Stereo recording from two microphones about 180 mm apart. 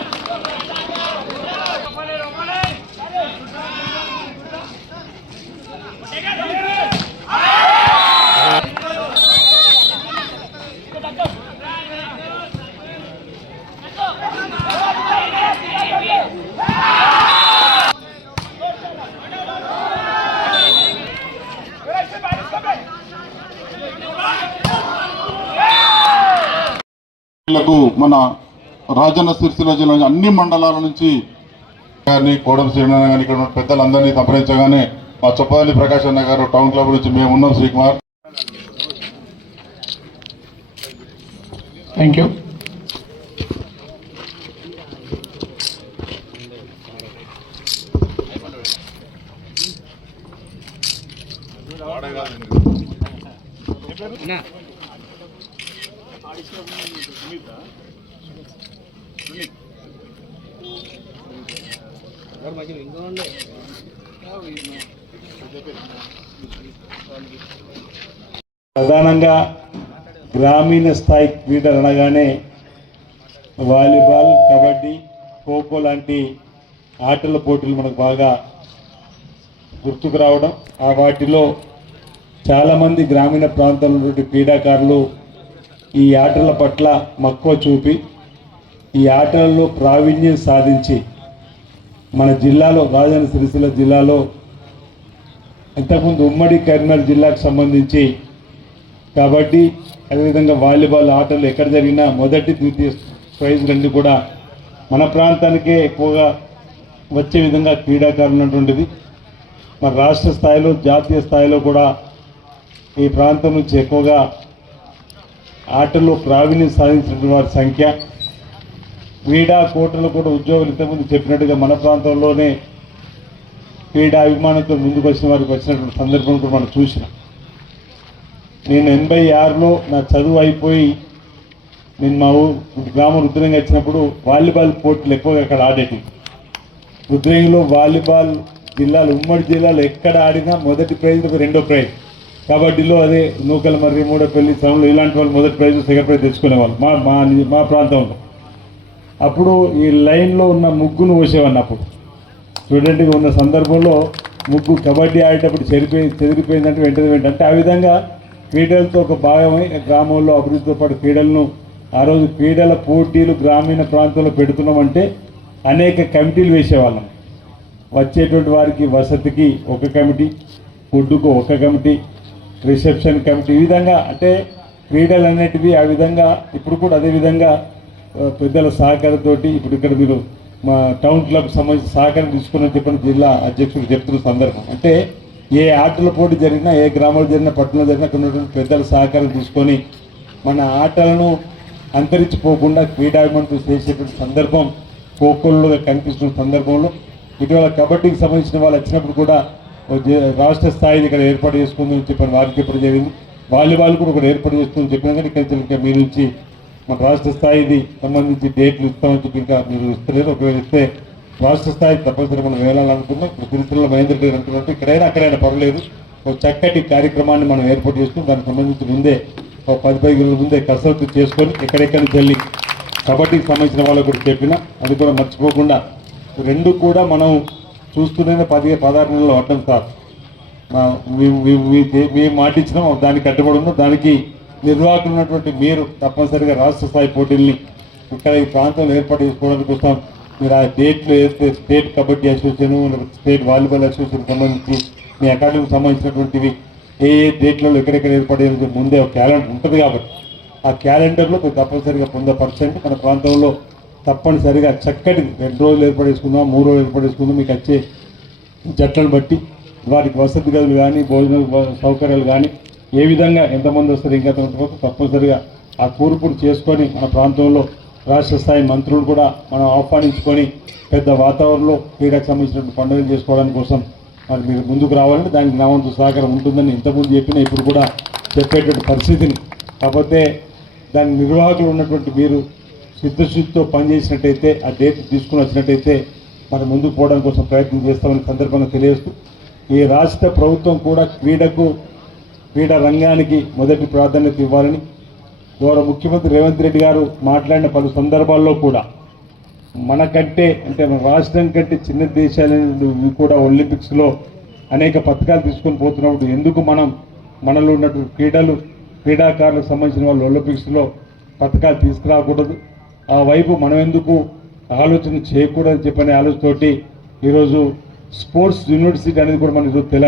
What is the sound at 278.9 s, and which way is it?
Speech, 35° left (ahead or behind).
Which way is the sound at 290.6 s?
55° left (ahead or behind).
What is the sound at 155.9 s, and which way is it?
Speech, 40° left (ahead or behind).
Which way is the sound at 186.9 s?
60° left (ahead or behind).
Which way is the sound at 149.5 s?
60° left (ahead or behind).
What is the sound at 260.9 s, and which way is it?
Speech, 50° left (ahead or behind).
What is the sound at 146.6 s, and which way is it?
A man's voice, 50° left (ahead or behind).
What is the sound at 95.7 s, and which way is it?
Speech, 50° left (ahead or behind).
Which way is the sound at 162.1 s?
60° left (ahead or behind).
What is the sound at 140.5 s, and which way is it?
A man's voice, 55° left (ahead or behind).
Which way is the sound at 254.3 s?
35° left (ahead or behind).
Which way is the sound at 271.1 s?
55° left (ahead or behind).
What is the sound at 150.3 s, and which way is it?
Speech, 50° left (ahead or behind).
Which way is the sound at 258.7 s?
30° left (ahead or behind).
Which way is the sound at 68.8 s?
40° left (ahead or behind).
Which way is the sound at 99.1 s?
50° left (ahead or behind).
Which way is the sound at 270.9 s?
35° left (ahead or behind).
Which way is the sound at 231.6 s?
35° left (ahead or behind).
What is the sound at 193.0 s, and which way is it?
Speech, 60° left (ahead or behind).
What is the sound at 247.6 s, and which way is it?
A man's voice, 35° left (ahead or behind).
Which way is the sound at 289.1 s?
60° left (ahead or behind).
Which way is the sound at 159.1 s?
40° left (ahead or behind).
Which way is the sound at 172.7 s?
65° left (ahead or behind).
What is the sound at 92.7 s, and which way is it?
A man's voice, 55° left (ahead or behind).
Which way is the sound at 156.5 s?
50° left (ahead or behind).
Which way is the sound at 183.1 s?
60° left (ahead or behind).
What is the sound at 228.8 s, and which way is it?
A man's voice, 35° left (ahead or behind).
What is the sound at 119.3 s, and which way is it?
A man's voice, 40° left (ahead or behind).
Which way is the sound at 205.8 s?
60° left (ahead or behind).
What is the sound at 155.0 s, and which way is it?
A man's voice, 60° left (ahead or behind).